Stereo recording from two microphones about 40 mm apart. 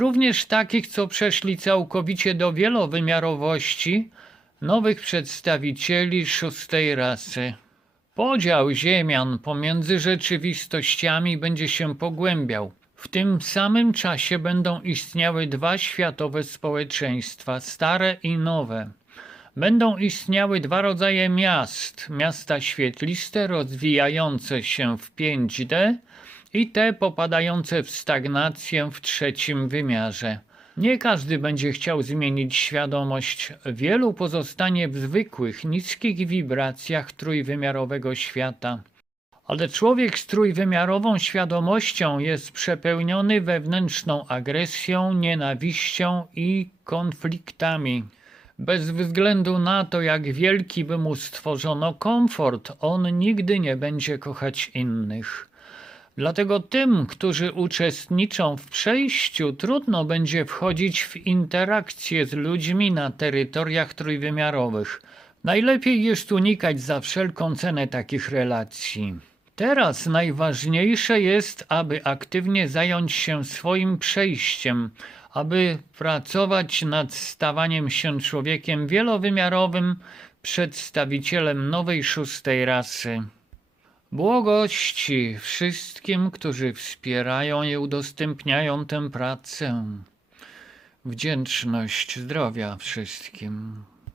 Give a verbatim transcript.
również takich, co przeszli całkowicie do wielowymiarowości, nowych przedstawicieli szóstej rasy. Podział Ziemian pomiędzy rzeczywistościami będzie się pogłębiał. W tym samym czasie będą istniały dwa światowe społeczeństwa, stare i nowe. Będą istniały dwa rodzaje miast, miasta świetliste rozwijające się w pięć D i te popadające w stagnację w trzecim wymiarze. Nie każdy będzie chciał zmienić świadomość, wielu pozostanie w zwykłych, niskich wibracjach trójwymiarowego świata. Ale człowiek z trójwymiarową świadomością jest przepełniony wewnętrzną agresją, nienawiścią i konfliktami. Bez względu na to, jak wielki by mu stworzono komfort, on nigdy nie będzie kochać innych. Dlatego tym, którzy uczestniczą w przejściu, trudno będzie wchodzić w interakcje z ludźmi na terytoriach trójwymiarowych. Najlepiej jest unikać za wszelką cenę takich relacji. Teraz najważniejsze jest, aby aktywnie zająć się swoim przejściem, aby pracować nad stawaniem się człowiekiem wielowymiarowym, przedstawicielem nowej szóstej rasy. Błogości wszystkim, którzy wspierają i udostępniają tę pracę. Wdzięczność, zdrowia wszystkim.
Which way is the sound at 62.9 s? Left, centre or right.
Centre.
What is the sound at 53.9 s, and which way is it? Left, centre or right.
Speech, left.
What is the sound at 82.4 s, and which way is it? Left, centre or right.
Speech, centre.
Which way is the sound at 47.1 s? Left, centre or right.
Left.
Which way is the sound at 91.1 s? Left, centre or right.
Centre.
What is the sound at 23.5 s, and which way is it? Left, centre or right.
Speech, left.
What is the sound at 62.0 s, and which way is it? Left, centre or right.
Speech, left.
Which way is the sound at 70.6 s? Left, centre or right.
Centre.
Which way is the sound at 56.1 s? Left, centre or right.
Centre.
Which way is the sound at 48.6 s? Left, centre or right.
Left.